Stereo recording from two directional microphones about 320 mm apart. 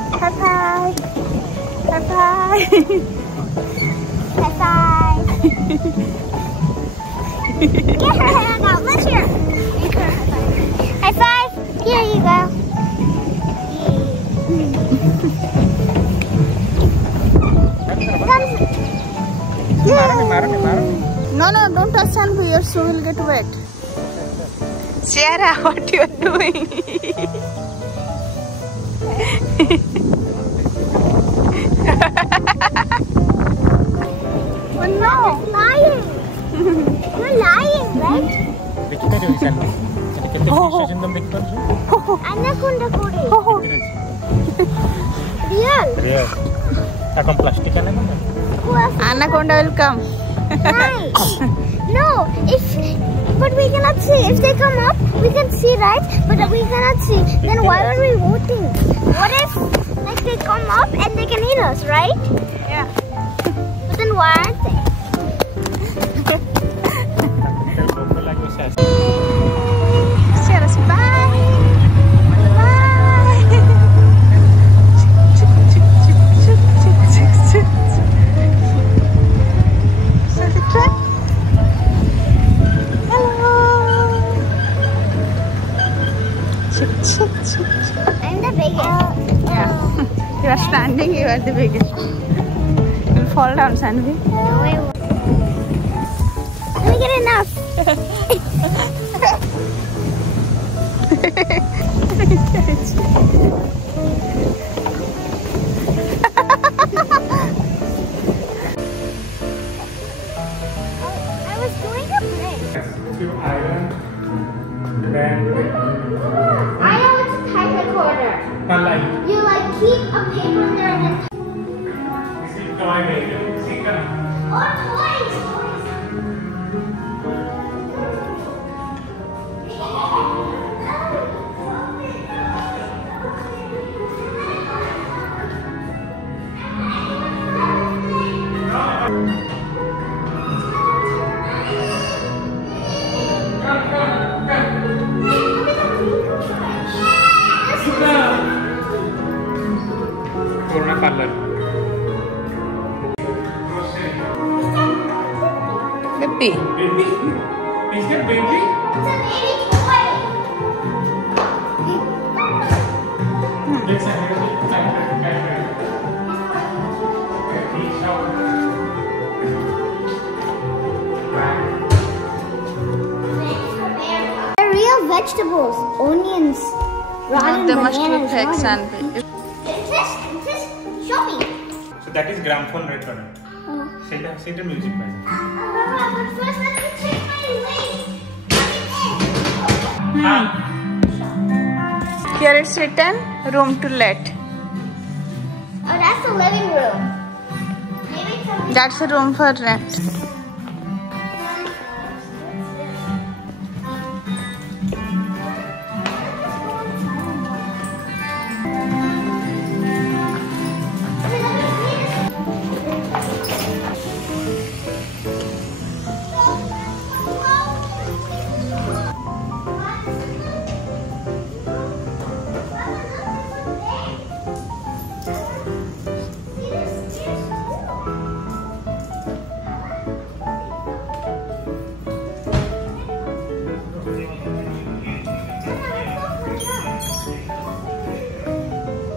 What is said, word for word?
High five. High five. High five. Get her hand out. Let's hear it. High five. Here you go. No, no, don't touch hand here, so we'll get wet. Sierra, what you are doing? Oh no, lying. You're lying, right? Oh. Anaconda kori. Real. Real. Takam plastic anaconda. Anaconda will come. Nice. No, if but we cannot see. If they come up, we can see, right? But we cannot see. Then why are we voting? What if like they come up and they can eat us, right? Yeah. But then why aren't they? I'm the biggest. Uh, yeah. You are standing, you are the biggest. You'll fall down, Sanvi. No, I won't. Let me get enough. I was doing a play. To iron, then I know it's a type recorder. Like you like keep a paper there and then. This is toy maker. Or toys. Baby. Baby? Is that baby? It's a baby toy. Let's have a look at They're real vegetables, onions, rotten they must be eggs and Test, test, show me. So that is gramophone recorder. Oh. Say the, say the music man. Uh, but first let me check my weight. Hmm. Here it's written room to let. Oh, that's the living room. Maybe it's that's a room for rent.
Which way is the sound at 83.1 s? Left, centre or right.
Centre.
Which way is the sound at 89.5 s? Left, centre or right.
Centre.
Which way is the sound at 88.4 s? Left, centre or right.
Centre.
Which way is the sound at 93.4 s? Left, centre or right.
Centre.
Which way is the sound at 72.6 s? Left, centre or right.
Centre.